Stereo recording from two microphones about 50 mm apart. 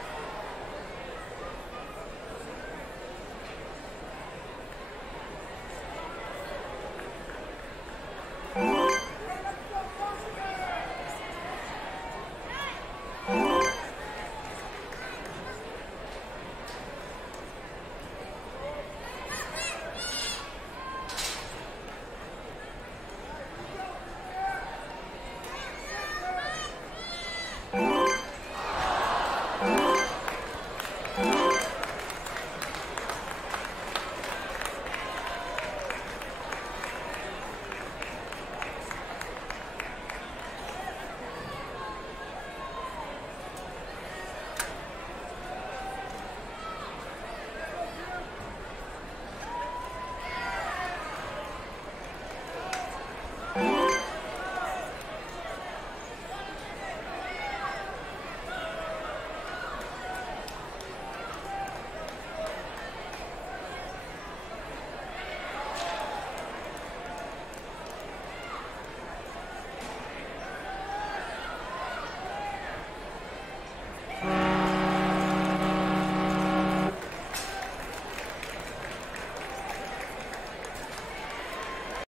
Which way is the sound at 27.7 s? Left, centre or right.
Centre.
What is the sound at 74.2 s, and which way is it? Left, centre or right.
Vehicle, centre.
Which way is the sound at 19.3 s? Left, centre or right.
Left.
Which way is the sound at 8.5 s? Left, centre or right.
Centre.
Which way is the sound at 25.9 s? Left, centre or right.
Left.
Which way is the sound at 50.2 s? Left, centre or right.
Centre.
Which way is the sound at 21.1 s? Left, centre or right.
Centre.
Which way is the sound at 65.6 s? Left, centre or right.
Centre.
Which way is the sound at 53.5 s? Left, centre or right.
Centre.